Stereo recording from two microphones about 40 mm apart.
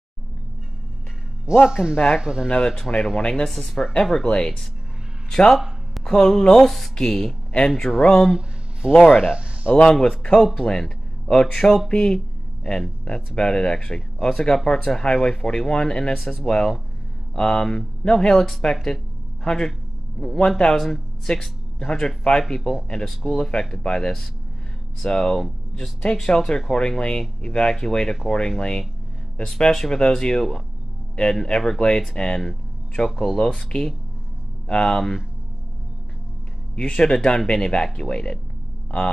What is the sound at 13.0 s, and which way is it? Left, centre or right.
Speech, left.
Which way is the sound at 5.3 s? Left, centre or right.
Centre.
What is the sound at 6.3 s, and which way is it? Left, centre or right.
Speech, centre.